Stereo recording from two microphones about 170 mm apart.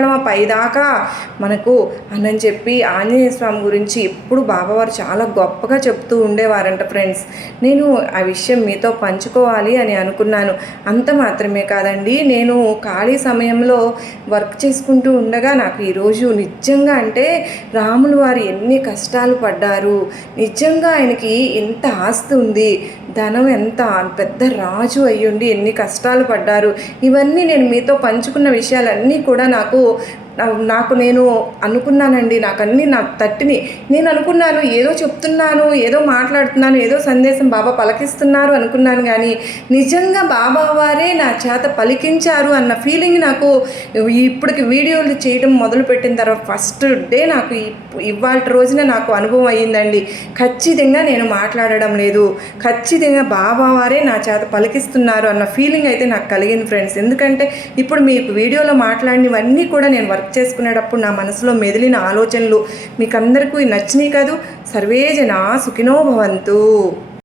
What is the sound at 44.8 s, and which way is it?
A woman's voice, 25° left (ahead or behind).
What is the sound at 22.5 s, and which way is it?
A woman's voice, 25° left (ahead or behind).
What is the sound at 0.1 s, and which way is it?
A woman's voice, 20° left (ahead or behind).